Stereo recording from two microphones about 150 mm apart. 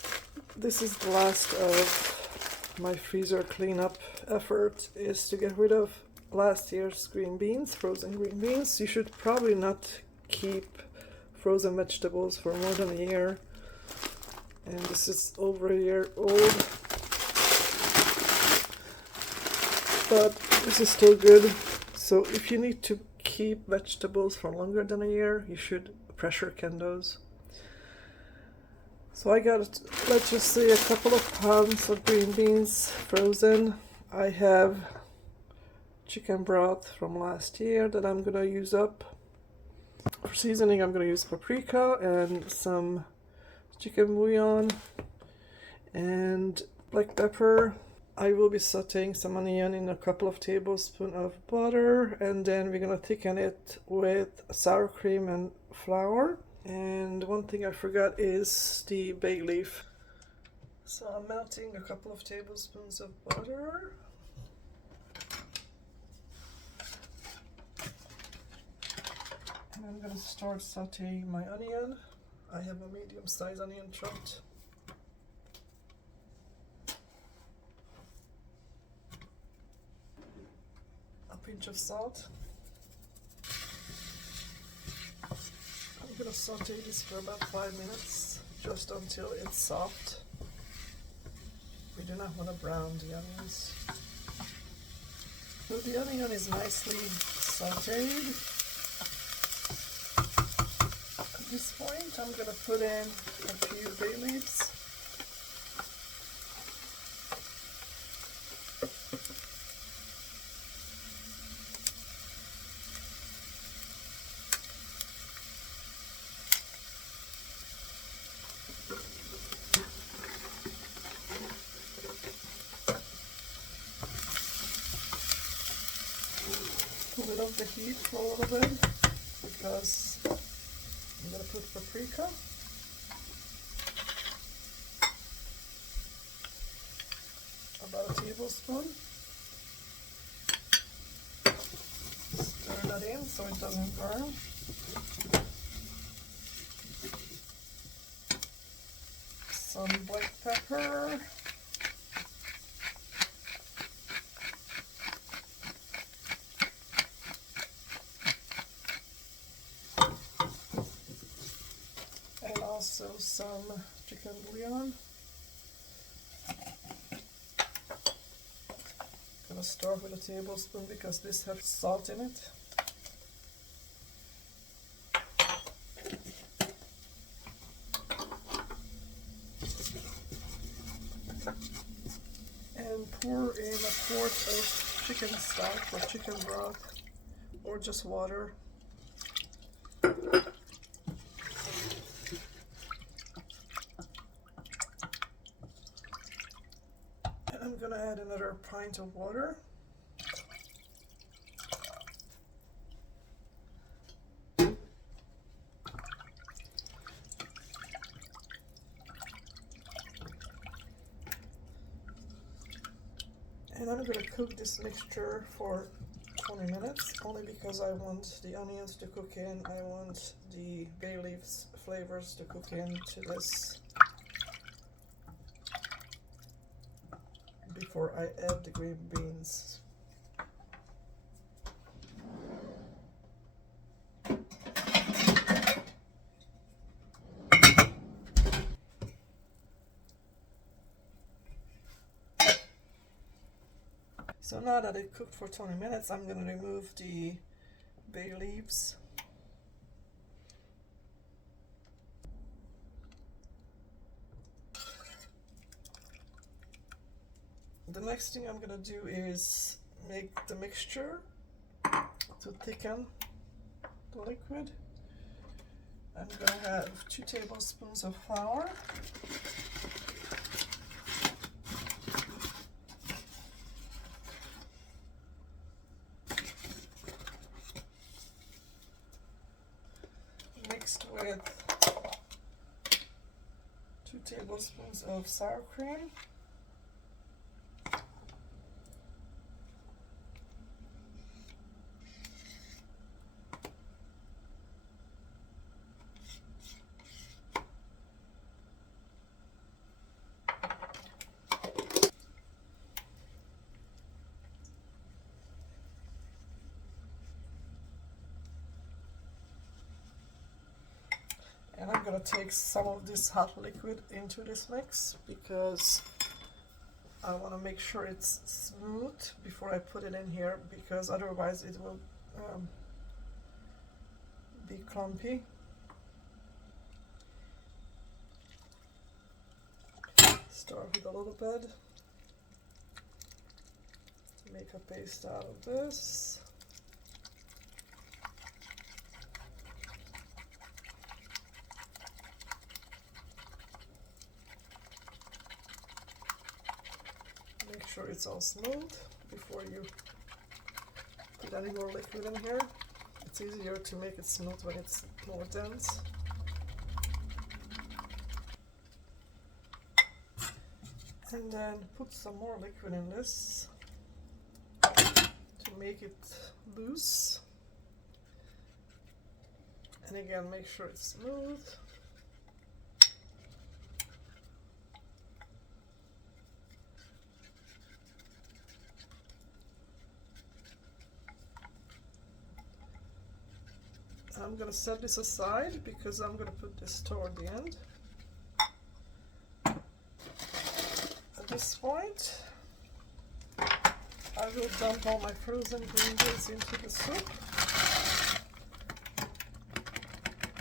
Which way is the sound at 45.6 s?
15° right (ahead or behind).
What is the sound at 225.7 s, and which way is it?
Drip, 5° left (ahead or behind).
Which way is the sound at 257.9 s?
25° right (ahead or behind).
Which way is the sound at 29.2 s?
15° right (ahead or behind).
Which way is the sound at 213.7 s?
25° right (ahead or behind).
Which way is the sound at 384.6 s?
25° right (ahead or behind).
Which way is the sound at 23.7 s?
5° right (ahead or behind).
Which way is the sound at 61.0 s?
20° right (ahead or behind).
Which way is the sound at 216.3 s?
Centre (ahead or behind).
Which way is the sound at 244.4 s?
20° right (ahead or behind).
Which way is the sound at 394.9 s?
Centre (ahead or behind).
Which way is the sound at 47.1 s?
15° right (ahead or behind).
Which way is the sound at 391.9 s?
20° right (ahead or behind).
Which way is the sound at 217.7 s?
20° right (ahead or behind).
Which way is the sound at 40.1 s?
10° right (ahead or behind).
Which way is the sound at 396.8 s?
15° right (ahead or behind).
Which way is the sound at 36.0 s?
10° right (ahead or behind).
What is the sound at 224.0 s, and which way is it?
Drip, 10° right (ahead or behind).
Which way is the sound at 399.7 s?
5° right (ahead or behind).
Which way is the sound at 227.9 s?
20° right (ahead or behind).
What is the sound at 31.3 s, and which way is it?
Speech, 5° right (ahead or behind).